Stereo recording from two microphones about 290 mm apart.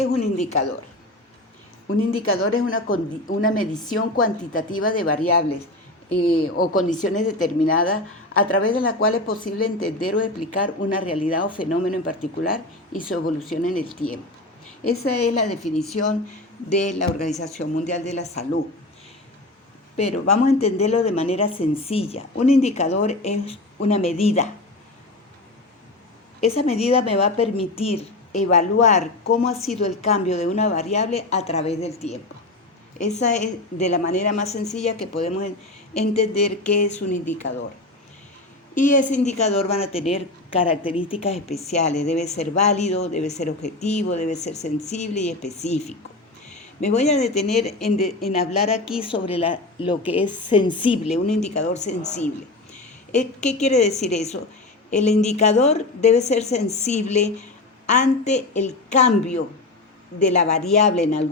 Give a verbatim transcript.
es un indicador? Un indicador es una, una medición cuantitativa de variables eh, o condiciones determinadas a través de la cual es posible entender o explicar una realidad o fenómeno en particular y su evolución en el tiempo. Esa es la definición de la Organización Mundial de la Salud. Pero vamos a entenderlo de manera sencilla. Un indicador es una medida. Esa medida me va a permitir evaluar cómo ha sido el cambio de una variable a través del tiempo. Esa es de la manera más sencilla que podemos entender qué es un indicador. Y ese indicador van a tener características especiales. Debe ser válido, debe ser objetivo, debe ser sensible y específico. Me voy a detener en, de, en hablar aquí sobre la, lo que es sensible, un indicador sensible. ¿Qué quiere decir eso? El indicador debe ser sensible ante el cambio de la variable en algún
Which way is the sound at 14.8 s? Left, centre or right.
Left.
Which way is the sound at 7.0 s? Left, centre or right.
Left.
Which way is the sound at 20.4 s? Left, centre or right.
Left.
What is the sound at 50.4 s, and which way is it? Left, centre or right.
Speech, centre.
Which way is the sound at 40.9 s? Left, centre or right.
Centre.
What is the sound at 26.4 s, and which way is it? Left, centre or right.
A woman's voice, left.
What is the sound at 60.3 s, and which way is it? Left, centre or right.
Speech, left.